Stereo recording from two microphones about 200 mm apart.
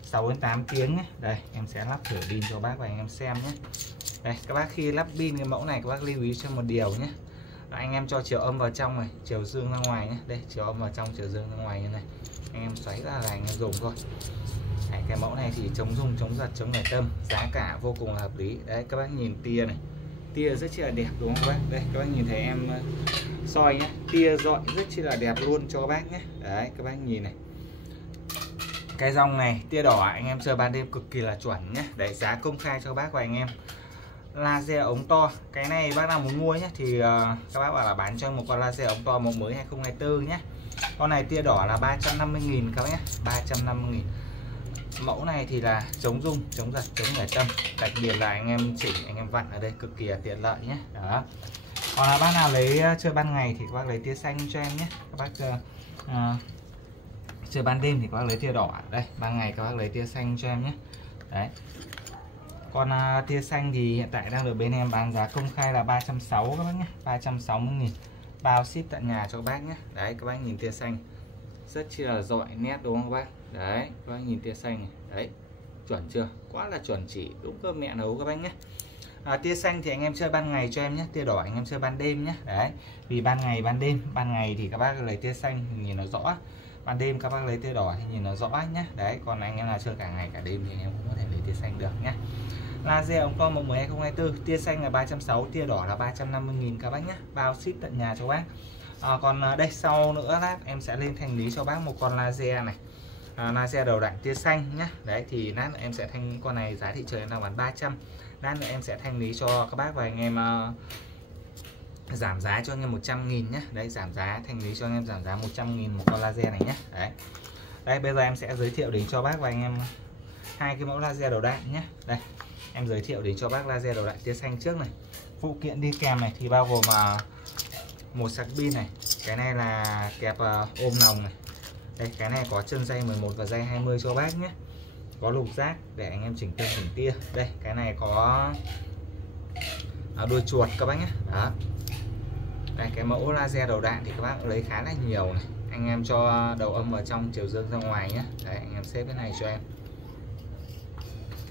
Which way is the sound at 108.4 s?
60° left (ahead or behind).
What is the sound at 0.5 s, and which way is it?
Speech, 50° left (ahead or behind).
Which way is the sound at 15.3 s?
55° left (ahead or behind).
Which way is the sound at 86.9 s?
55° left (ahead or behind).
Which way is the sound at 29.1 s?
55° left (ahead or behind).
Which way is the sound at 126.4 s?
45° left (ahead or behind).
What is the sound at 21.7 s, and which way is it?
Speech, 60° left (ahead or behind).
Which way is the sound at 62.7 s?
50° left (ahead or behind).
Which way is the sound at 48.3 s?
60° left (ahead or behind).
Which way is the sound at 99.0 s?
55° left (ahead or behind).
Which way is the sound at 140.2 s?
55° left (ahead or behind).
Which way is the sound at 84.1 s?
45° left (ahead or behind).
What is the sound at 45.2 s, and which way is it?
Speech, 55° left (ahead or behind).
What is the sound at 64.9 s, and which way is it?
Speech, 45° left (ahead or behind).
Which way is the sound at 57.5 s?
45° left (ahead or behind).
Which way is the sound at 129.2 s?
55° left (ahead or behind).